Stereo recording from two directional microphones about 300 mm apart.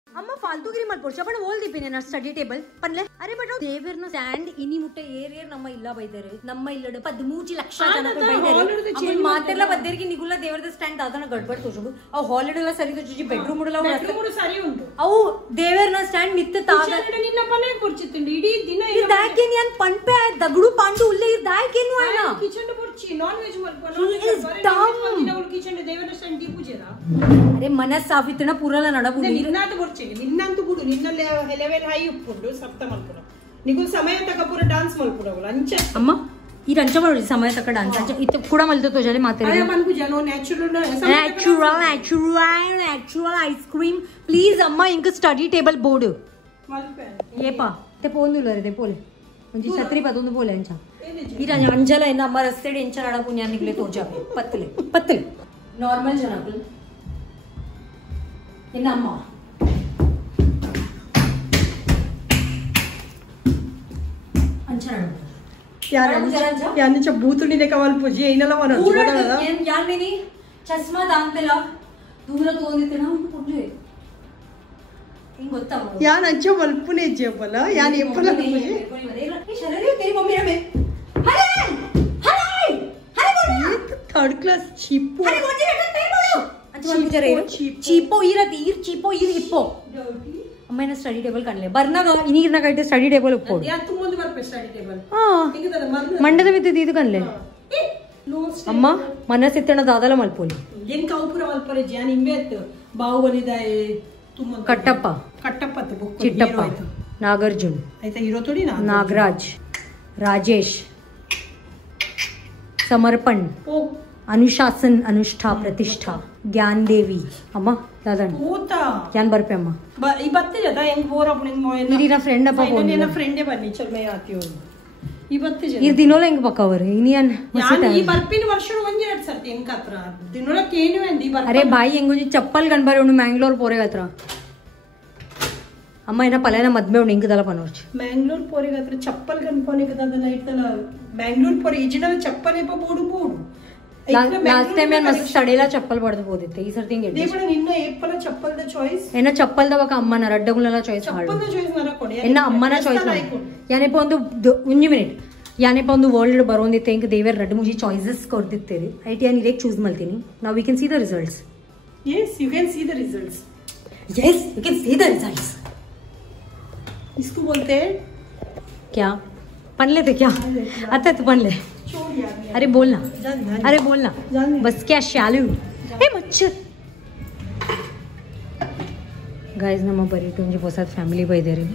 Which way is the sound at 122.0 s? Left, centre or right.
Centre.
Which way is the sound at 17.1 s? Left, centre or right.
Right.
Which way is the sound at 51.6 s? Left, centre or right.
Right.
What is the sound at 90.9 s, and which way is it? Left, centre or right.
A woman's voice, centre.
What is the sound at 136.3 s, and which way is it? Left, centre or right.
A woman's voice, centre.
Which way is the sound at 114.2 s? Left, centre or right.
Centre.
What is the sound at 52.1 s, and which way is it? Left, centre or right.
A woman's voice, centre.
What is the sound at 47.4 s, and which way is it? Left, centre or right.
A woman's voice, centre.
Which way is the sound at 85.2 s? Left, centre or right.
Centre.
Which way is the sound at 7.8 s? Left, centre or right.
Centre.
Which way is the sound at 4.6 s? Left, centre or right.
Right.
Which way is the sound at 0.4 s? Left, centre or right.
Centre.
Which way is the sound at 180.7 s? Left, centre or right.
Centre.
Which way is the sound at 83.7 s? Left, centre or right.
Centre.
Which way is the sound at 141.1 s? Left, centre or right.
Centre.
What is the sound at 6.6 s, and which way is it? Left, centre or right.
A woman's voice, centre.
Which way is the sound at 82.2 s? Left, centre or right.
Centre.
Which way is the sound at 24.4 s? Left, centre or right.
Centre.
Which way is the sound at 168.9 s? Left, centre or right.
Centre.